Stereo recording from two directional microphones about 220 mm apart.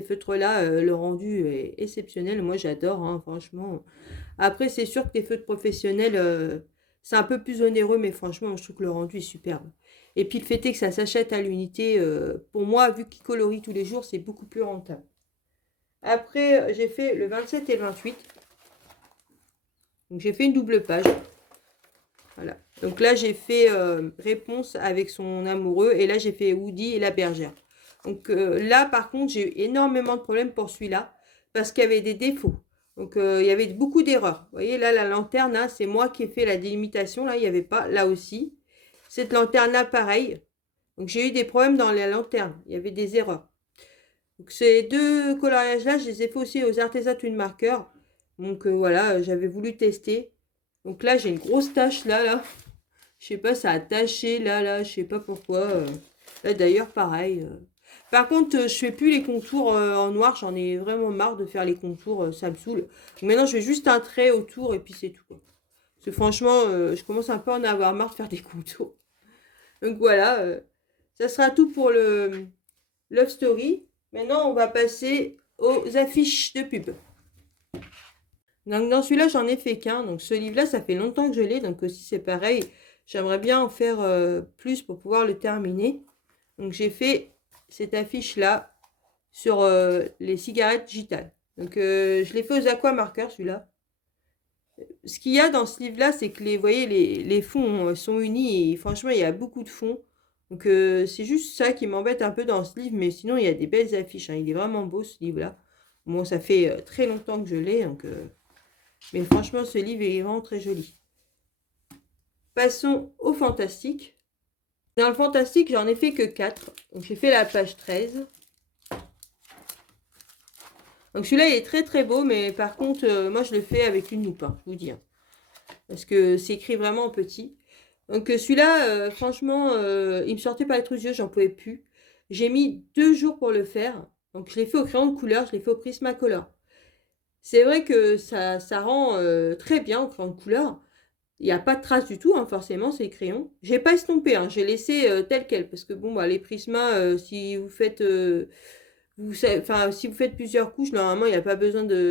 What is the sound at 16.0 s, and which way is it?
Speech, 50° left (ahead or behind).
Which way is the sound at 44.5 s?
50° left (ahead or behind).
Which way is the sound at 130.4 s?
50° left (ahead or behind).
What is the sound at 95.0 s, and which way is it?
Speech, 50° left (ahead or behind).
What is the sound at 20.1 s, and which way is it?
Speech, 45° left (ahead or behind).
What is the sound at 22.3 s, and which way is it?
Speech, 50° left (ahead or behind).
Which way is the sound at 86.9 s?
45° left (ahead or behind).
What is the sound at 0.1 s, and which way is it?
Speech, 50° left (ahead or behind).